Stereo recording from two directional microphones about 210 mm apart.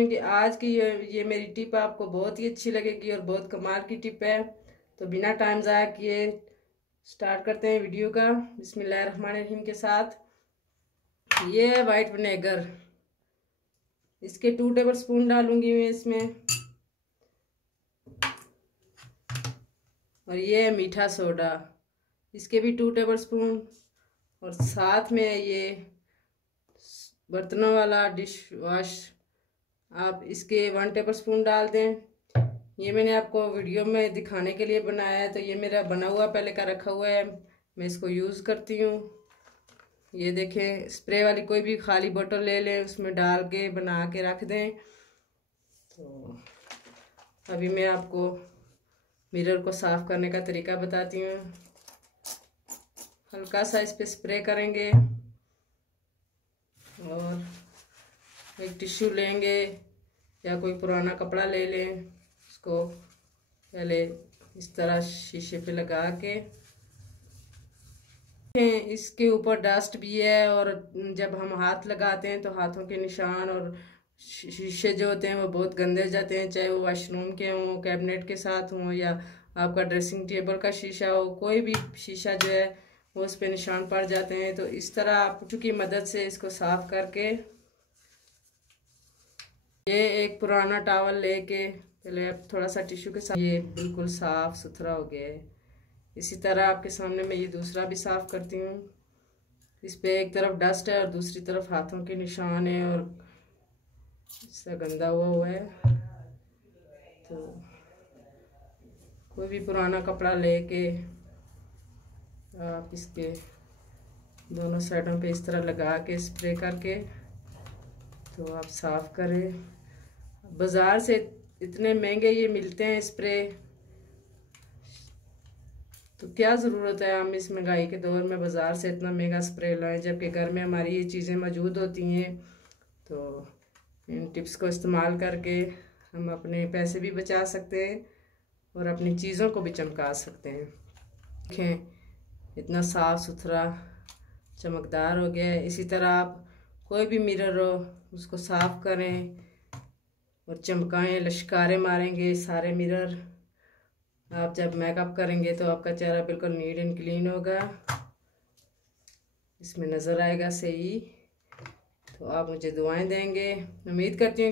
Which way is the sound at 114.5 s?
55° left (ahead or behind).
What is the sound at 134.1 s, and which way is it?
A woman's voice, 55° left (ahead or behind).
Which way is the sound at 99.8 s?
55° left (ahead or behind).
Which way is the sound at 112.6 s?
55° left (ahead or behind).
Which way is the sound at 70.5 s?
60° left (ahead or behind).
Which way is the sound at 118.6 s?
55° left (ahead or behind).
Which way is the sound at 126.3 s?
55° left (ahead or behind).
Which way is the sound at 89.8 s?
60° left (ahead or behind).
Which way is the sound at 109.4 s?
55° left (ahead or behind).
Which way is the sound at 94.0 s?
55° left (ahead or behind).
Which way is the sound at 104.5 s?
55° left (ahead or behind).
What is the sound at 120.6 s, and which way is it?
A woman's voice, 55° left (ahead or behind).